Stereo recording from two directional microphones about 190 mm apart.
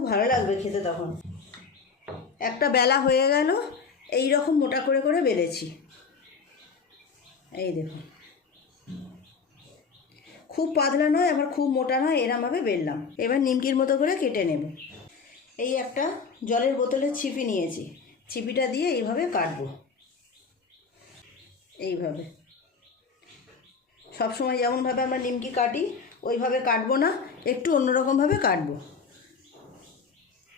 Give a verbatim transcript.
ভালো লাগবে খেতে তখন। একটা বেলা হয়ে গেল, এই রকম মোটা করে করে বেলেছি। এই দেখুন, খুব পাতলা নয় আবার খুব মোটা নয়, এরমভাবে বেললাম। এবার নিমকির মতো করে কেটে নেব। এই একটা জলের বোতলের ছিপি নিয়েছি, ছিপিটা দিয়ে এইভাবে কাটবো। এইভাবে সবসময় যেমনভাবে আমরা নিমকি কাটি ওইভাবে কাটবো না, একটু অন্যরকমভাবে কাটবো।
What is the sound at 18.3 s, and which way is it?
A woman's voice, 55° left (ahead or behind).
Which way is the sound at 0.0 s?
55° left (ahead or behind).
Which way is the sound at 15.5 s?
45° left (ahead or behind).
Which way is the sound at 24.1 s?
55° left (ahead or behind).